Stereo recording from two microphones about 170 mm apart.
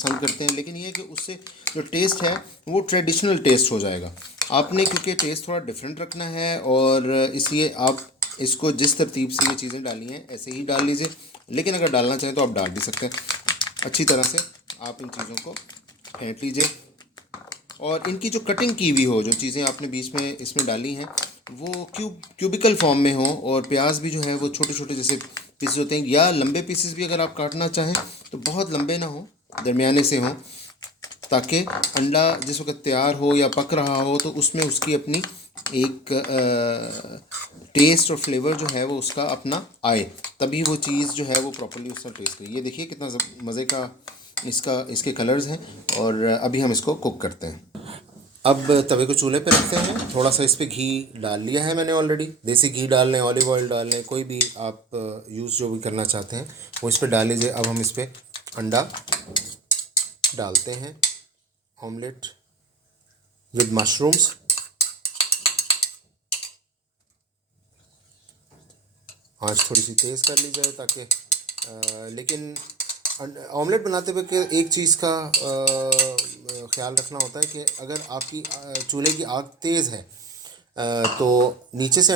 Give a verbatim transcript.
पसंद करते हैं, लेकिन ये है कि उससे जो टेस्ट है वो ट्रेडिशनल टेस्ट हो जाएगा। आपने क्योंकि टेस्ट थोड़ा डिफरेंट रखना है और इसलिए आप इसको जिस तरतीब से ये चीज़ें डाली हैं ऐसे ही डाल लीजिए, लेकिन अगर डालना चाहें तो आप डाल भी सकते हैं। अच्छी तरह से आप इन चीज़ों को फेंट लीजिए और इनकी जो कटिंग की हुई हो, जो चीज़ें आपने बीच में इसमें डाली हैं वो क्यूब क्यूबिकल फॉर्म में हो, और प्याज भी जो है वो छोटे छोटे जैसे पीसेस होते हैं, या लंबे पीसेस भी अगर आप काटना चाहें तो बहुत लंबे ना हो, दरमियाने से हों, ताकि अंडा जिस वक्त तैयार हो या पक रहा हो तो उसमें उसकी अपनी एक आ, टेस्ट और फ्लेवर जो है वो उसका अपना आए, तभी वो चीज़ जो है वो प्रॉपर्ली उसका टेस्ट करे। ये देखिए कितना मज़े का इसका इसके कलर्स हैं, और अभी हम इसको कुक करते हैं। अब तवे को चूल्हे पे रखते हैं, थोड़ा सा इस पर घी डाल लिया है मैंने ऑलरेडी, देसी घी डाल लें, ऑलिव ऑयल डाल लें, कोई भी आप यूज़ जो भी करना चाहते हैं वो इस पर डाल लीजिए। अब हम इस पर अंडा डालते हैं, ऑमलेट विद मशरूम्स, आँच थोड़ी सी तेज़ कर ली जाए ताकि आ, लेकिन ऑमलेट बनाते हुए एक चीज़ का ख्याल रखना होता है कि अगर आपकी चूल्हे की आग तेज़ है आ, तो नीचे से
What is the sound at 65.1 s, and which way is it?
Music, 35° left (ahead or behind).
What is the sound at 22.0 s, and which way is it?
Speech, 35° left (ahead or behind).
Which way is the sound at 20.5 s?
30° left (ahead or behind).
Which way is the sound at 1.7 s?
30° left (ahead or behind).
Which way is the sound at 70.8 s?
20° right (ahead or behind).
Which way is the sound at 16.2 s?
35° left (ahead or behind).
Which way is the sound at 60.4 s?
20° right (ahead or behind).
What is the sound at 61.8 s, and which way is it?
Speech, 20° right (ahead or behind).